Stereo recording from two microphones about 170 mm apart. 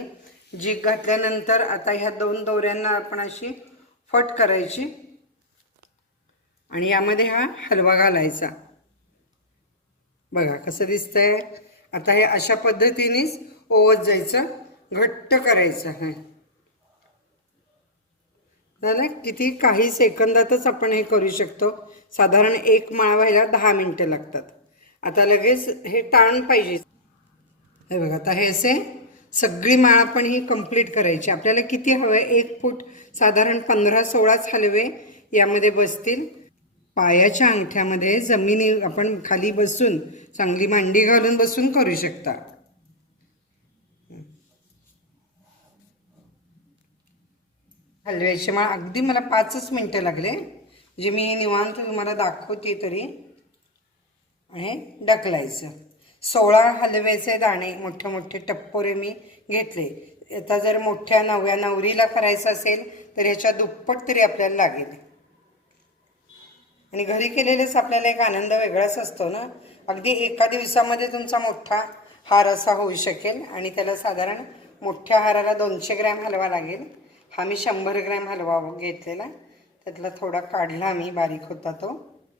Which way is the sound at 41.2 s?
55° left (ahead or behind).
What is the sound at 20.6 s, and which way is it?
A woman's voice, 55° left (ahead or behind).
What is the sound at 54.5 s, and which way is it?
A woman's voice, 30° left (ahead or behind).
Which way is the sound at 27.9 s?
55° left (ahead or behind).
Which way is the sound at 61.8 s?
30° left (ahead or behind).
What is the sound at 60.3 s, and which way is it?
A woman's voice, 30° left (ahead or behind).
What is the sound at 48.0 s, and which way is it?
A woman's voice, 25° left (ahead or behind).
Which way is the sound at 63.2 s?
50° left (ahead or behind).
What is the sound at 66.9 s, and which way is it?
A woman's voice, 40° left (ahead or behind).